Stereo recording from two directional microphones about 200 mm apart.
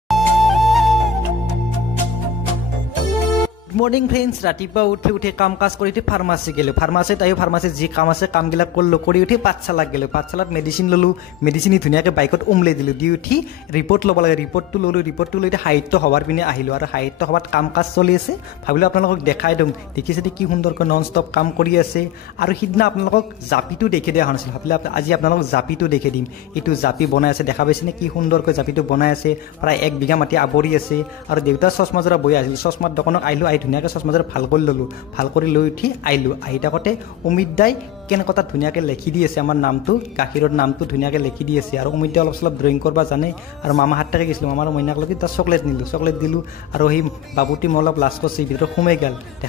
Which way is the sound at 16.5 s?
50° left (ahead or behind).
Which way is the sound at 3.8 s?
50° left (ahead or behind).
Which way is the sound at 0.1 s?
Centre (ahead or behind).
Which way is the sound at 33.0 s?
45° left (ahead or behind).